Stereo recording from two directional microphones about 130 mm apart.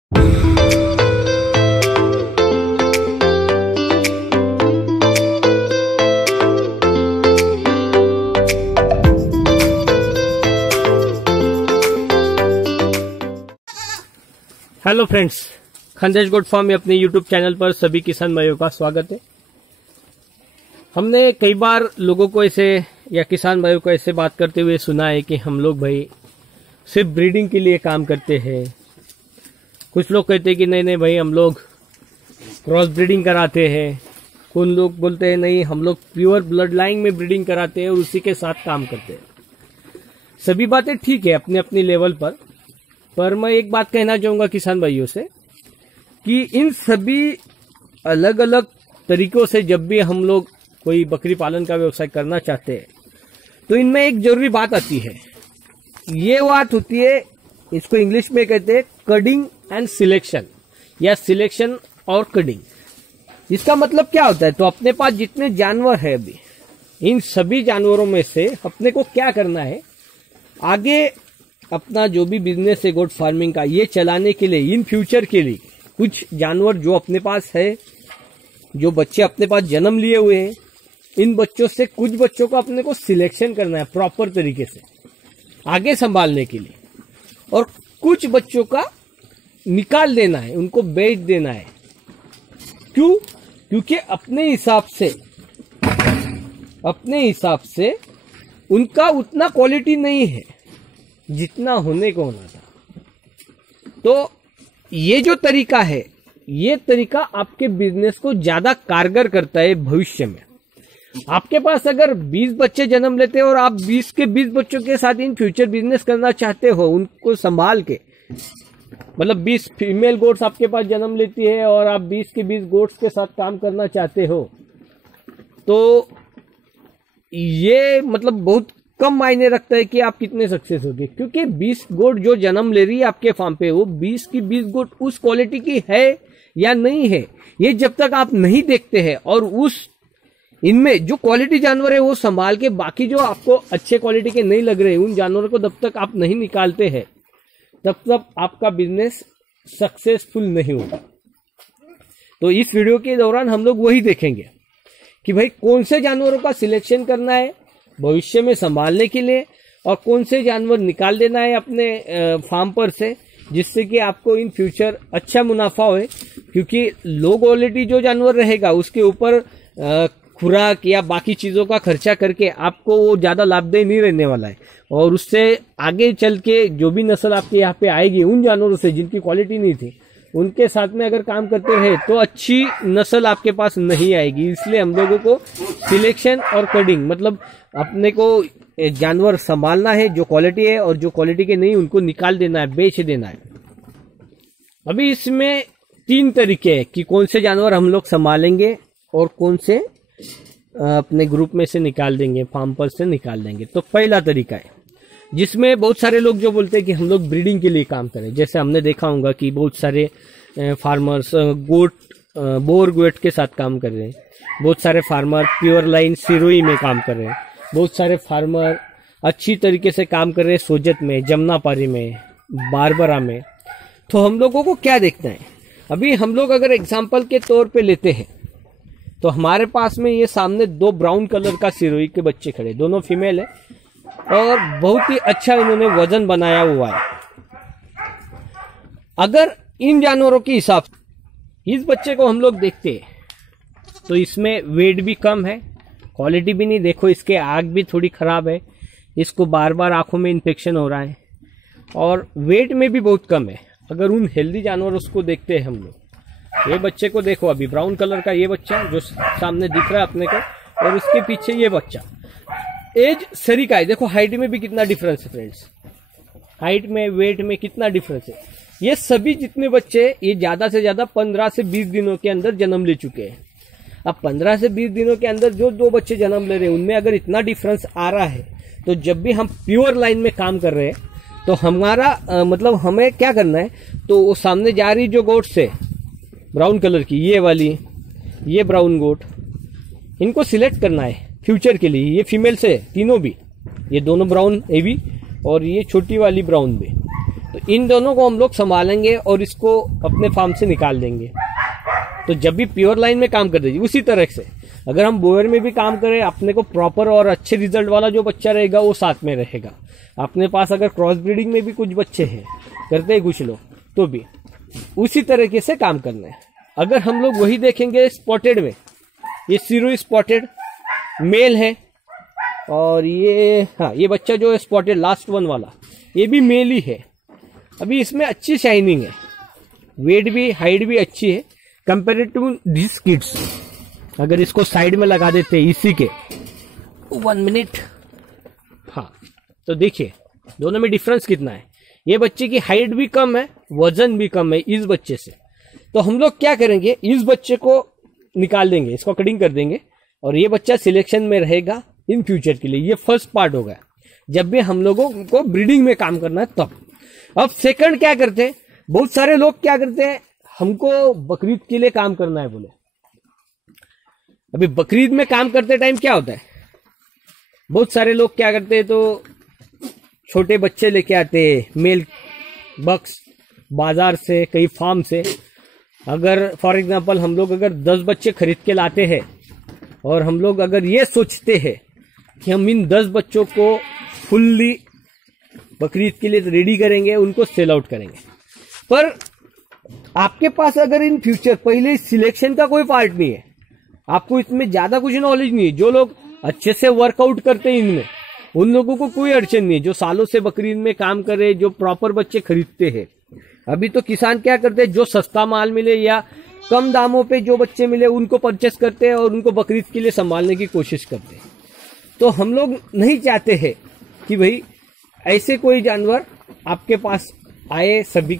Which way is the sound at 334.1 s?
90° right.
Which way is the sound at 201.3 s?
Centre (ahead or behind).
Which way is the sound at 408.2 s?
5° right (ahead or behind).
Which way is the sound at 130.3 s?
15° left (ahead or behind).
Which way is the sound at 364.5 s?
5° right (ahead or behind).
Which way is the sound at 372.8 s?
25° left (ahead or behind).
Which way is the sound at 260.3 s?
35° right (ahead or behind).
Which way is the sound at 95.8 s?
25° left (ahead or behind).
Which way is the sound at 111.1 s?
10° left (ahead or behind).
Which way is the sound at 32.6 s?
40° left (ahead or behind).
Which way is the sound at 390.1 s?
25° right (ahead or behind).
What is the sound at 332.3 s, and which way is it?
Speech, 10° right (ahead or behind).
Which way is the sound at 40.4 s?
25° left (ahead or behind).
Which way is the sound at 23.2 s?
Centre (ahead or behind).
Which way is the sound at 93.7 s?
25° left (ahead or behind).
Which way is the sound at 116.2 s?
10° right (ahead or behind).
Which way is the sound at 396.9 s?
Centre (ahead or behind).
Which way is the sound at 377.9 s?
10° left (ahead or behind).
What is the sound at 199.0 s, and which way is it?
Speech, 35° right (ahead or behind).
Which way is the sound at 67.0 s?
5° left (ahead or behind).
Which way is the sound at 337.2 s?
65° right (ahead or behind).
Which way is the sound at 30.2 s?
Centre (ahead or behind).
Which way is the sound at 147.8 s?
25° left (ahead or behind).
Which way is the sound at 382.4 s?
5° left (ahead or behind).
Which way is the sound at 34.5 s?
35° left (ahead or behind).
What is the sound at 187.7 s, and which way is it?
Speech, centre (ahead or behind).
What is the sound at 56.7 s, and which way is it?
Speech, 15° right (ahead or behind).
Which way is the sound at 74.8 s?
10° left (ahead or behind).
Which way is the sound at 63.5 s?
25° right (ahead or behind).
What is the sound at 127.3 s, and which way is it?
A woman's voice, centre (ahead or behind).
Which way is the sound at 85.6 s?
Centre (ahead or behind).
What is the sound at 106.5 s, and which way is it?
Speech, 10° left (ahead or behind).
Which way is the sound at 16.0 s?
Centre (ahead or behind).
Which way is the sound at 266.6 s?
5° left (ahead or behind).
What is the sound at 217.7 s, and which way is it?
Speech, 40° left (ahead or behind).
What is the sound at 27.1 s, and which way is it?
Speech, 15° right (ahead or behind).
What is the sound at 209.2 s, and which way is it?
Speech, 10° left (ahead or behind).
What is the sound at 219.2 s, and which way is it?
Speech, 30° left (ahead or behind).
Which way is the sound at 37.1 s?
Centre (ahead or behind).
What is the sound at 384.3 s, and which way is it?
A man's voice, 20° left (ahead or behind).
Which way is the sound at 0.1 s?
Centre (ahead or behind).